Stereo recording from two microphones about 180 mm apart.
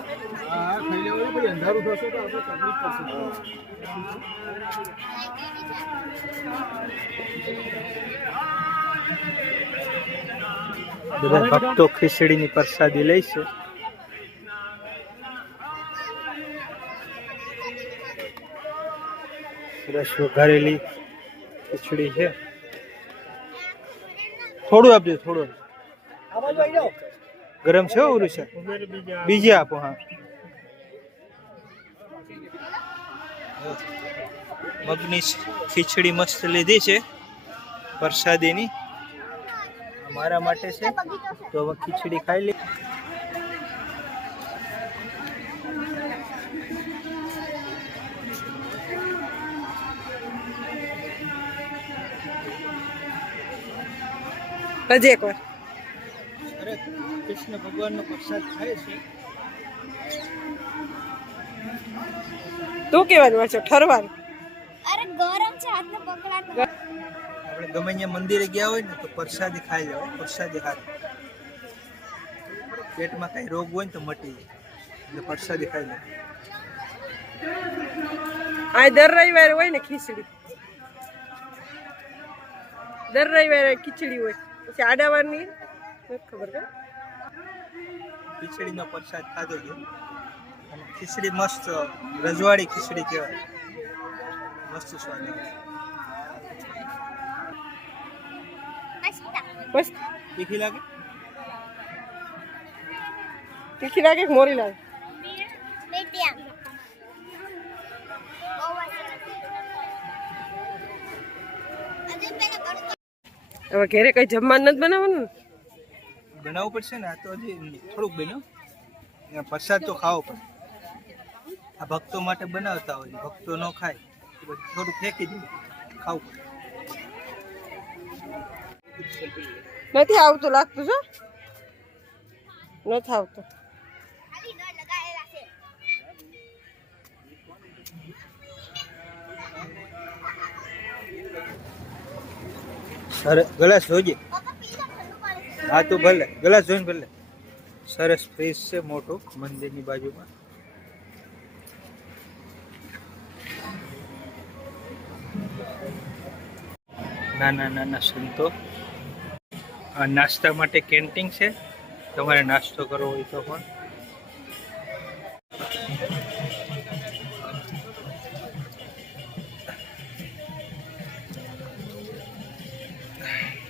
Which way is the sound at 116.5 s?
Centre (ahead or behind).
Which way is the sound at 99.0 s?
Centre (ahead or behind).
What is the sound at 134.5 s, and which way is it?
Child singing, 45° right (ahead or behind).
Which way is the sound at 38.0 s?
Centre (ahead or behind).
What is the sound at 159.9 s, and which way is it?
Speech, centre (ahead or behind).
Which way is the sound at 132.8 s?
25° right (ahead or behind).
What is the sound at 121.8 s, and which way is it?
A man's voice, centre (ahead or behind).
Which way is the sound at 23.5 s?
90° right.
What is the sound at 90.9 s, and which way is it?
Speech, centre (ahead or behind).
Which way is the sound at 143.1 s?
20° left (ahead or behind).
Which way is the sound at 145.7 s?
15° left (ahead or behind).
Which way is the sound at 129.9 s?
25° right (ahead or behind).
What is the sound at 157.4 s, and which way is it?
Speech, centre (ahead or behind).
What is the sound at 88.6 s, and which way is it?
Speech, 5° right (ahead or behind).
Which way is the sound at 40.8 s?
15° left (ahead or behind).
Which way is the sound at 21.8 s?
10° left (ahead or behind).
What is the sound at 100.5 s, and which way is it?
A man's voice, 25° right (ahead or behind).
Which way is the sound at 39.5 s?
30° right (ahead or behind).